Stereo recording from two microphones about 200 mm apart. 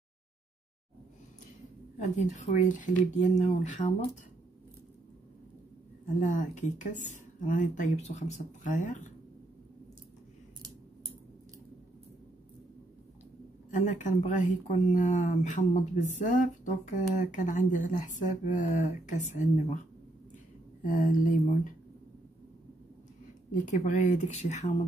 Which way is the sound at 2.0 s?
40° left (ahead or behind).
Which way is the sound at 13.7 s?
40° left (ahead or behind).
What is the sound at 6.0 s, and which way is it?
A woman's voice, 40° left (ahead or behind).